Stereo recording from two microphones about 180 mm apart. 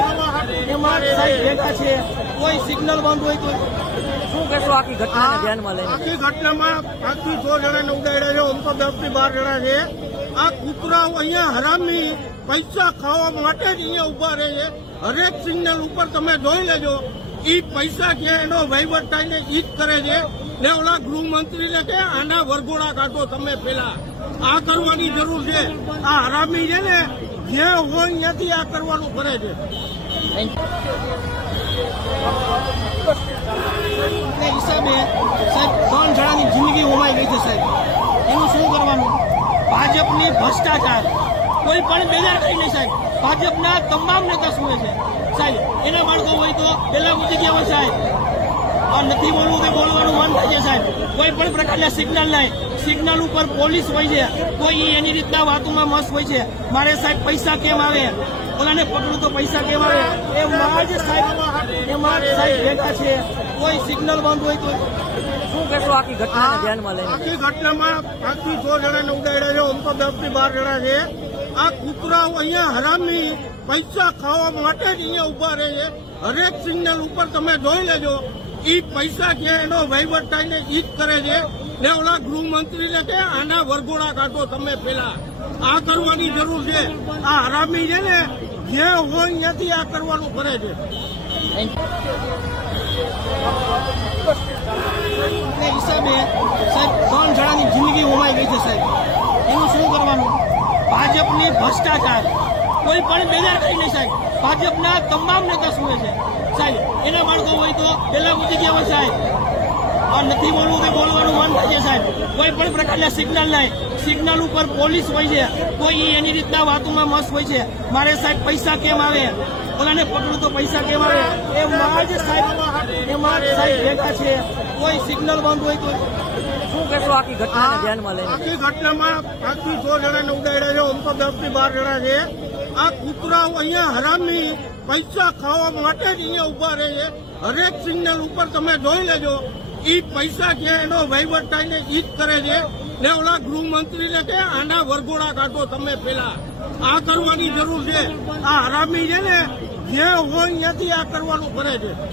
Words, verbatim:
કોઈ સિગ્નલ બંધ હોય કોઈ શું કહેશો આખી ઘટનાને ધ્યાનમાં લઈને? આખી ઘટનામાં પાંચથી છ જણાને ઉડાડ્યા છે. આમ તો દસ થી બાર જણા છે. આ કૂતરાઓ અહીંયા હરામી પૈસા ખાવા માટે જ અહીંયા ઉભા રહે છે. હરેક સિગ્નલ ઉપર તમે જોઈ લેજો ઈ પૈસા કે એનો વહીવટ થાય ઈ જ કરે છે. ને ઓલા ગૃહમંત્રીને કે આના વરઘોડા કાઢો તમે પેલા. આ કરવાની જરૂર છે. આ હરામી છે ને જ્યાં હોય ત્યાંથી આ કરવાનું કરે છે. હિસાબે સાહેબ ત્રણ જણાની જિંદગી હોમાઈ ગઈ છે સાહેબ. એનું શું કરવાનું? ભાજપની ભ્રષ્ટાચાર કોઈ પણ બેદરકારી નહીં સાહેબ. ભાજપના તમામ નેતા સુવે છે સાહેબ. એના બાળકો હોય તો પેલા ઉઠી ગયા હોય સાહેબ. આ નથી બોલવું કે બોલવાનું મન થાય છે સાહેબ. કોઈ પણ પ્રકારના સિગ્નલ નહીં. સિગ્નલ ઉપર પોલીસ હોય છે. કોઈ એની રીતના વાતોમાં મસ્ત હોય છે. મારે સાહેબ પૈસા કેમ આવે? ઓલાને પકડું તો પૈસા કેમ આવે? એમાં જ સાહેબ એમાં સાહેબ ભેગા છે. કોઈ સિગ્નલ બંધ હોય તો શું કહેશો આખી ઘટનાને ધ્યાનમાં લઈને? આખી ઘટનામાં પાંચથી છ જણાને ઉડાડ્યા છે. આમ તો દસ થી બાર જણા છે. આ કૂતરાઓ અહીંયા હરામી પૈસા ખાવા માટે જ અહીંયા ઉભા રહે છે. હરેક સિગ્નલ ઉપર તમે જોઈ લેજો ઈ પૈસા કે એનો વહીવટ થાય ઈ જ કરે છે. ને ઓલા ગૃહમંત્રીને કે આના વરઘોડા કાઢો તમે પેલા. આ કરવાની જરૂર છે. આ હરામી છે ને જ્યાં હોય ત્યાંથી આ કરવાનું કરે છે. હિસાબે સાહેબ ત્રણ જણાની જિંદગી હોમાઈ ગઈ છે સાહેબ. એનું શું કરવાનું? ભાજપની ભ્રષ્ટાચાર કોઈ પણ બેદરકારી નહીં સાહેબ. ભાજપના તમામ નેતા સુવે છે સાહેબ. એના બાળકો હોય તો પેલા ઉઠી ગયા હોય સાહેબ. આ નથી બોલવું કે બોલવાનું મન થાય છે સાહેબ. કોઈ પણ પ્રકારના સિગ્નલ નહીં. સિગ્નલ ઉપર પોલીસ હોય છે. કોઈ એની રીતના વાતોમાં મસ્ત હોય છે. મારે સાહેબ પૈસા કેમ આવે? ઓલાને પકડું તો પૈસા કેમ આવે? એમાં જ સાહેબ એમાં જ સાહેબ ભેગા છે. કોઈ સિગ્નલ બંધ હોય તો શું કહેશો આખી ઘટનાને ધ્યાનમાં લઈને? આખી ઘટનામાં પાંચથી છ જણાને ઉડાડ્યા છે. આમ તો દસ થી બાર જણા છે. આ કૂતરાઓ અહીંયા હરામી પૈસા ખાવા માટે જ અહીંયા ઉભા રહે છે. હરેક સિગ્નલ ઉપર તમે જોઈ લેજો ઈ પૈસા કે એનો વહીવટ થાય ઈ જ કરે છે. ને ઓલા ગૃહમંત્રીને કે આના વરઘોડા કાઢો તમે પેલા. આ કરવાની જરૂર છે. આ હરામી છે ને જ્યાં હોય ત્યાંથી આ કરવાનું કરે છે.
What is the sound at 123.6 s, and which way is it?
Speech, 15° left (ahead or behind).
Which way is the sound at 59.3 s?
10° left (ahead or behind).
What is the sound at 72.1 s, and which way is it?
Speech, 20° left (ahead or behind).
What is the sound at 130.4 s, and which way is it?
Vehicle, 20° left (ahead or behind).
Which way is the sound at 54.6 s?
30° left (ahead or behind).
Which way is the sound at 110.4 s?
25° left (ahead or behind).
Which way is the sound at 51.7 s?
25° left (ahead or behind).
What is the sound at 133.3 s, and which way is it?
A man's voice, 20° left (ahead or behind).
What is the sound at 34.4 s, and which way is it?
Speech, 25° left (ahead or behind).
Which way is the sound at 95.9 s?
20° left (ahead or behind).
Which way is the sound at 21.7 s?
25° left (ahead or behind).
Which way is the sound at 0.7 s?
15° left (ahead or behind).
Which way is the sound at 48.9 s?
25° left (ahead or behind).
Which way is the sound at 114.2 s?
25° left (ahead or behind).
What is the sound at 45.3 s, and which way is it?
A man's voice, 30° left (ahead or behind).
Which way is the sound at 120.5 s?
10° left (ahead or behind).